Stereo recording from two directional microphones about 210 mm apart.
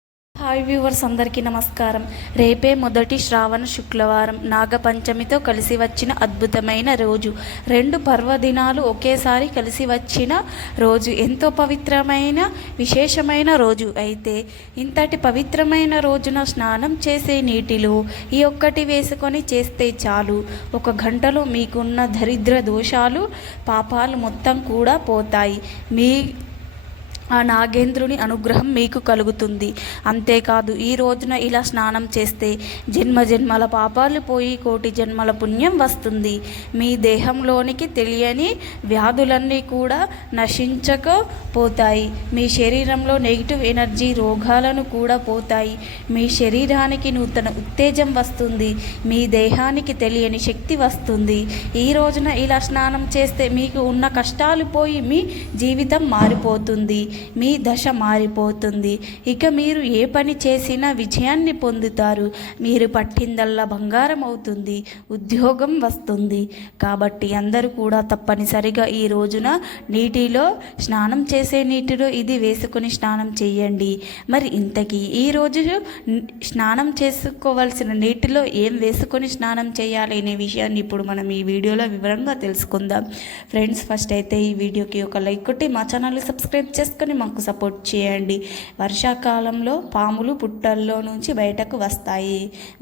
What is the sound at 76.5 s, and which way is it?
A woman's voice, 45° left (ahead or behind).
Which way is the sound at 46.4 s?
35° left (ahead or behind).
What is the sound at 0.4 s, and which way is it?
A woman's voice, 35° left (ahead or behind).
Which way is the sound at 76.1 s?
25° left (ahead or behind).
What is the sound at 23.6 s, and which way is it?
A woman's voice, 40° left (ahead or behind).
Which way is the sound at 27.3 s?
40° left (ahead or behind).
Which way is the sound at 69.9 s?
40° left (ahead or behind).